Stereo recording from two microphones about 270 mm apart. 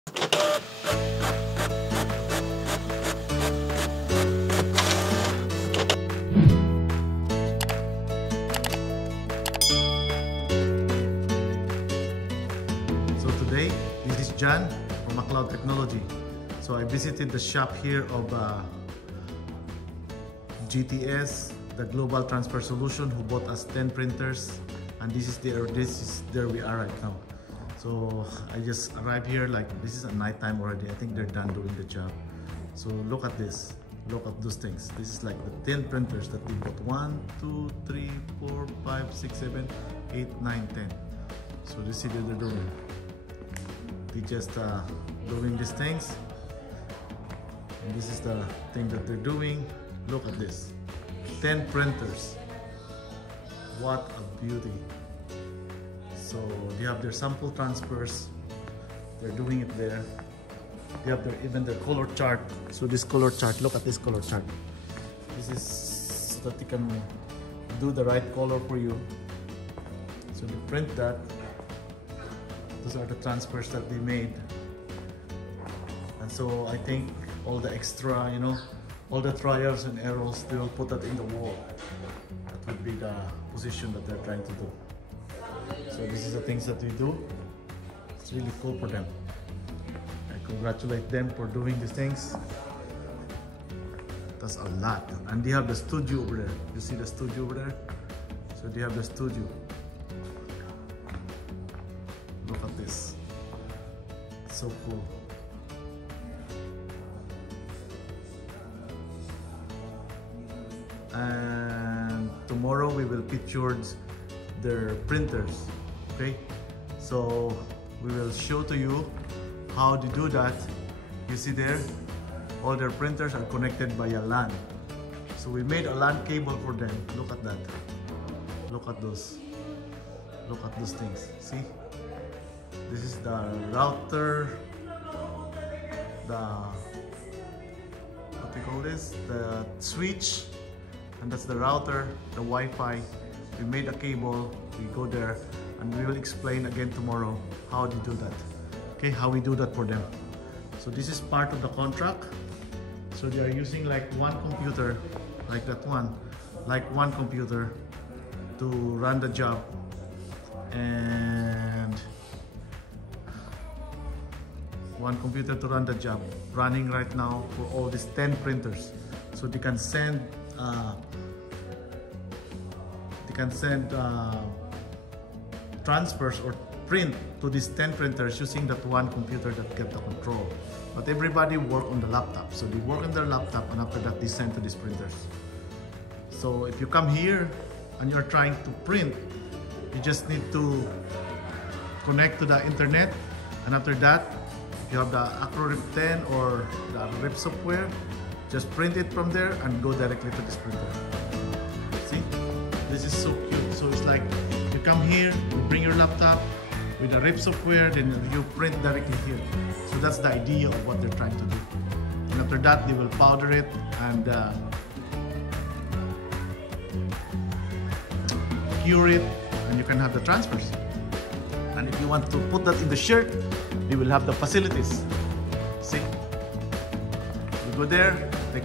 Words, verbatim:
Today, this is John from McLeod Technology. So I visited the shop here of uh, G T S, the Global Transfer Solution, who bought us ten printers, and this is there. This is there we are right now. So I just arrived here like this is at night time already. I think they're done doing the job. So look at this. Look at those things. This is like the ten printers that they bought. One, two, three, four, five, six, seven, eight, nine, ten. So this is what they're doing. They just uh, doing these things, and this is the thing that they're doing. Look at this, ten printers. What a beauty. So they have their sample transfers, they're doing it there. They have their even their color chart. So this color chart, look at this color chart. This is so that they can do the right color for you. So they print that. Those are the transfers that they made, and so I think all the extra, you know, all the trials and errors, they will put that in the wall. That would be the position that they're trying to do. So this is the things that we do. It's really cool for them. I congratulate them for doing these things. That's a lot. And they have the studio over there. You see the studio over there? So they have the studio. Look at this. It's so cool. And tomorrow we will feature their printers. Okay, so we will show to you how to do that. You see there, all their printers are connected by a LAN. So we made a LAN cable for them. Look at that. Look at those. Look at those things. See? This is the router, the, what do you call this? The switch, and that's the router, the Wi-Fi. We made a cable, we go there, and we will explain again tomorrow how to do that. Okay, how we do that for them. So this is part of the contract. So they are using like one computer, like that one, like one computer to run the job. And one computer to run the job, running right now for all these ten printers. So they can send, uh, they can send uh, transfers or print to these ten printers using that one computer that get the control. But everybody work on the laptop. So they work on their laptop, and after that they send to these printers. So if you come here and you're trying to print, you just need to connect to the internet, and after that, you have the AcroRip ten or the Rip software, just print it from there and go directly to this printer. See? This is so cute. So it's like you come here, you bring your laptop with the Rip software, then you print directly here. So that's the idea of what they're trying to do. And after that, they will powder it and uh, cure it, and you can have the transfers. And if you want to put that in the shirt, we will have the facilities. See? You go there, take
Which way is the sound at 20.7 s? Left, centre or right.
Centre.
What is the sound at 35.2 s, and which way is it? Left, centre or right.
Speech, centre.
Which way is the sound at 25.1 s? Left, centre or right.
Centre.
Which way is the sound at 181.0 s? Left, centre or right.
Centre.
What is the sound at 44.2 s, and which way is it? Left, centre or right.
Speech, centre.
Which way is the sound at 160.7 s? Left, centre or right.
Centre.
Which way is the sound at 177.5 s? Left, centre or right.
Centre.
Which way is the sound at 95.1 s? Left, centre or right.
Centre.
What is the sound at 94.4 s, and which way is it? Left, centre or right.
Speech, centre.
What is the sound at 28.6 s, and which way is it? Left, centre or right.
Speech, centre.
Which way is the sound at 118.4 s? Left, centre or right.
Centre.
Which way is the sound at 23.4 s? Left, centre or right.
Centre.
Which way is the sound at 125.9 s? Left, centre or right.
Centre.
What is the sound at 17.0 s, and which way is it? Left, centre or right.
Speech, centre.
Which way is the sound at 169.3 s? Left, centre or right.
Centre.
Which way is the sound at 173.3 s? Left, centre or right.
Centre.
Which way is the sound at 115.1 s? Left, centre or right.
Centre.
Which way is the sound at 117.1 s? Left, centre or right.
Centre.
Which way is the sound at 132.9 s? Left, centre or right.
Centre.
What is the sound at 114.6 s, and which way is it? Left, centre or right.
Speech, centre.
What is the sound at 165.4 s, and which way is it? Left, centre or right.
A man's voice, centre.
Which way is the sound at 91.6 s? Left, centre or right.
Centre.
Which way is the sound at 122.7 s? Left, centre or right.
Centre.